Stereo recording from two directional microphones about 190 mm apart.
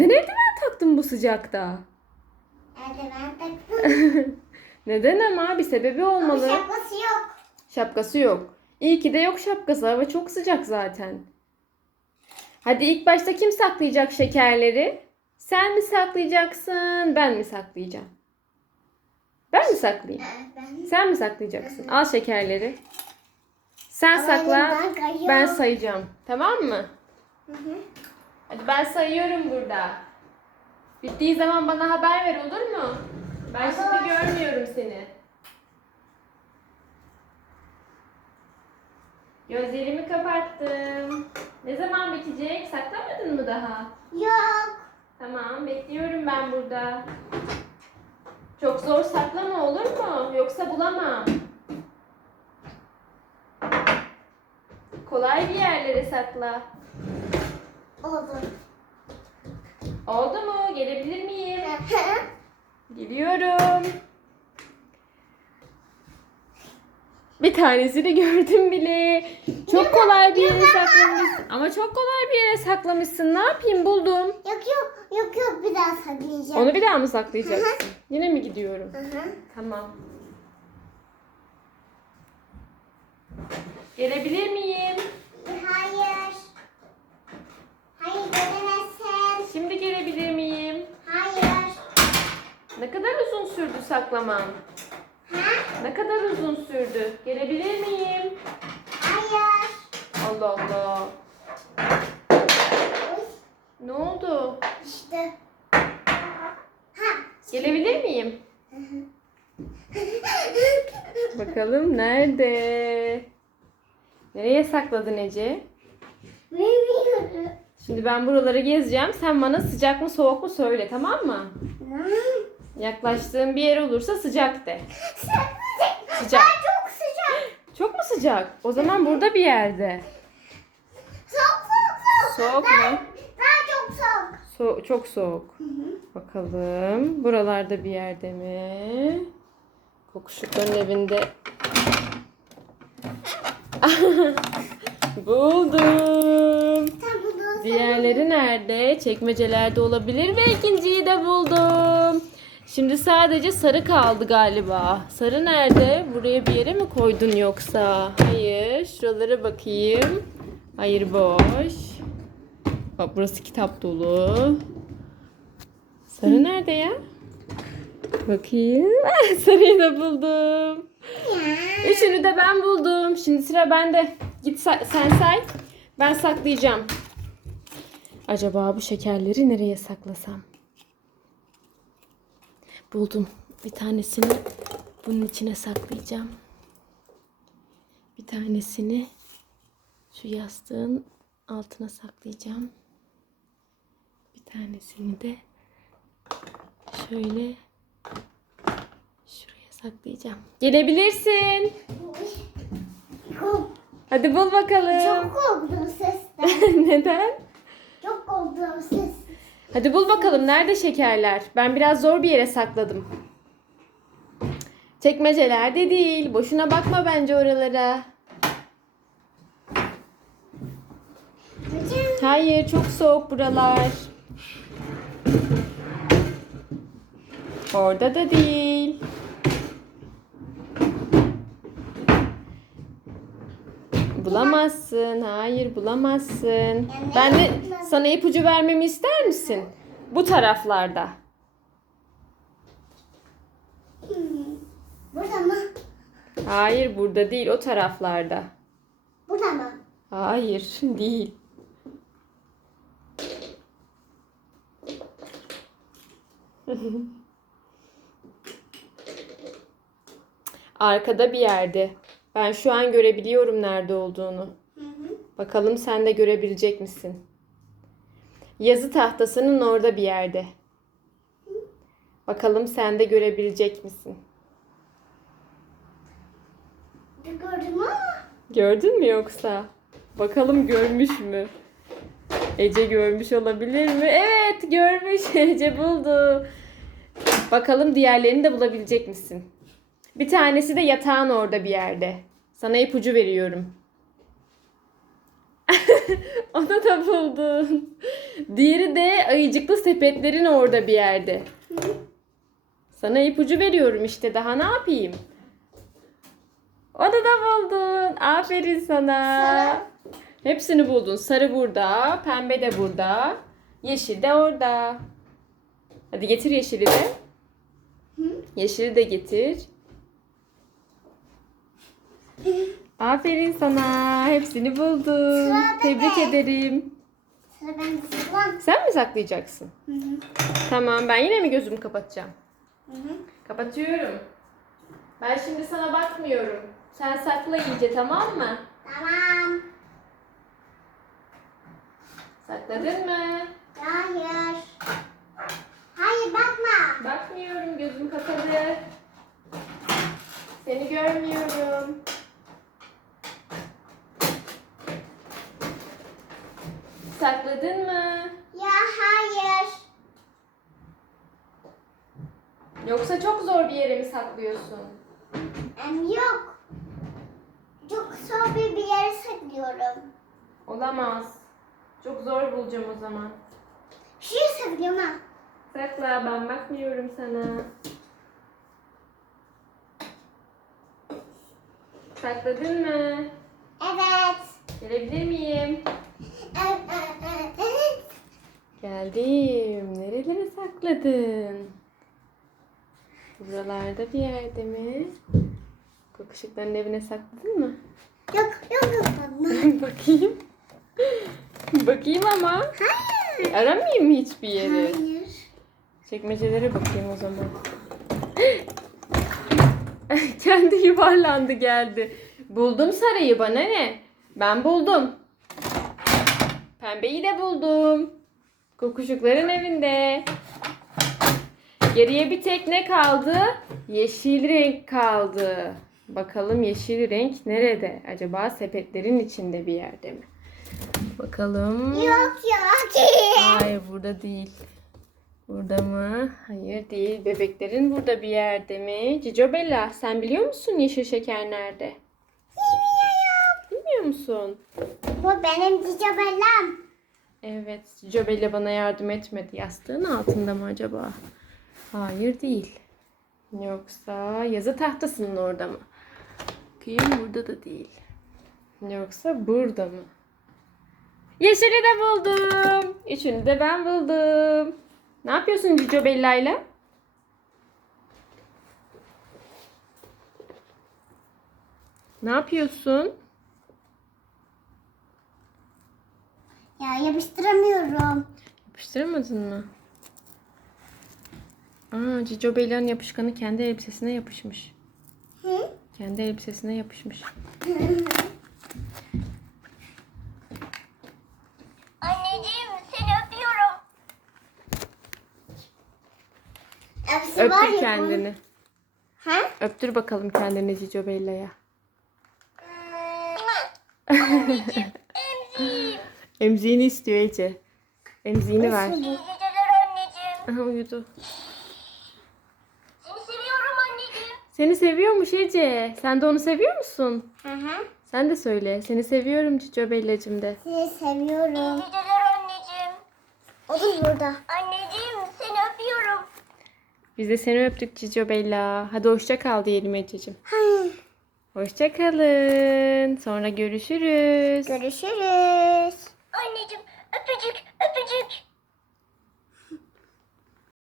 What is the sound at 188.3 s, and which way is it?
Speech, 25° right (ahead or behind).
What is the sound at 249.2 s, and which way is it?
Babbling, 10° left (ahead or behind).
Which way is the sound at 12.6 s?
15° left (ahead or behind).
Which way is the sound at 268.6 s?
15° right (ahead or behind).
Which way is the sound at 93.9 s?
5° right (ahead or behind).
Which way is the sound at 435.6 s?
15° left (ahead or behind).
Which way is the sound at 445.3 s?
10° right (ahead or behind).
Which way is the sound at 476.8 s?
10° left (ahead or behind).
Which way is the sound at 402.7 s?
45° left (ahead or behind).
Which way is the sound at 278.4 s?
15° right (ahead or behind).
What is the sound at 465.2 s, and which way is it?
A woman's voice, 10° right (ahead or behind).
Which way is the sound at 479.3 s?
Centre (ahead or behind).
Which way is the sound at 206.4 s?
15° right (ahead or behind).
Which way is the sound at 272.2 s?
15° right (ahead or behind).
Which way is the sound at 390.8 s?
5° left (ahead or behind).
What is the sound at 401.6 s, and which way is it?
A woman's voice, 5° left (ahead or behind).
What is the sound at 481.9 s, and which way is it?
Speech, 5° left (ahead or behind).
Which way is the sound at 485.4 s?
25° left (ahead or behind).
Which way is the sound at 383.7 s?
20° left (ahead or behind).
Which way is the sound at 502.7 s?
15° left (ahead or behind).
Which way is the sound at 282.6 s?
15° right (ahead or behind).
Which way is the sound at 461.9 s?
70° left (ahead or behind).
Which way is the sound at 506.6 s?
20° left (ahead or behind).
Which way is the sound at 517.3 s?
5° left (ahead or behind).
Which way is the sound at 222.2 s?
20° right (ahead or behind).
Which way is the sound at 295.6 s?
20° right (ahead or behind).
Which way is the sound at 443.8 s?
5° left (ahead or behind).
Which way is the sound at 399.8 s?
5° left (ahead or behind).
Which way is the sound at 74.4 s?
Centre (ahead or behind).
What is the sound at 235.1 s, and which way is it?
A woman's voice, 20° right (ahead or behind).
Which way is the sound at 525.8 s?
10° left (ahead or behind).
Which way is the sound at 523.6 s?
20° left (ahead or behind).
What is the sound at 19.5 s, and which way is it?
A woman's voice, 10° left (ahead or behind).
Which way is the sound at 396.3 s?
10° left (ahead or behind).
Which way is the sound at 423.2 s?
10° left (ahead or behind).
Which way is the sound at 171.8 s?
15° right (ahead or behind).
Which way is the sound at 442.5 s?
35° right (ahead or behind).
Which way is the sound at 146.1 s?
25° right (ahead or behind).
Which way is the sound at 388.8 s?
5° left (ahead or behind).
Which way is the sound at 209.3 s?
20° right (ahead or behind).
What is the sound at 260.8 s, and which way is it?
A woman's voice, 20° right (ahead or behind).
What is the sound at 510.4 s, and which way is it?
A woman's voice, 10° left (ahead or behind).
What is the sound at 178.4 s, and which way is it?
A woman's voice, 25° right (ahead or behind).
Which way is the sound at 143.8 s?
20° right (ahead or behind).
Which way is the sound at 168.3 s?
20° right (ahead or behind).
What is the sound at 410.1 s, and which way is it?
A woman's voice, 15° left (ahead or behind).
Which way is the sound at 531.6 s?
10° left (ahead or behind).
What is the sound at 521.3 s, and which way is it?
Child singing, 10° left (ahead or behind).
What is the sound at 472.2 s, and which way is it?
Speech, 5° left (ahead or behind).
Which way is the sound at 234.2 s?
20° right (ahead or behind).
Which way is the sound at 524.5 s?
5° left (ahead or behind).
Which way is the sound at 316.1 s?
15° right (ahead or behind).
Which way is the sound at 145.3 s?
30° right (ahead or behind).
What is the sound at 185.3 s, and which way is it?
A woman's voice, 20° right (ahead or behind).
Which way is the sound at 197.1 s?
25° right (ahead or behind).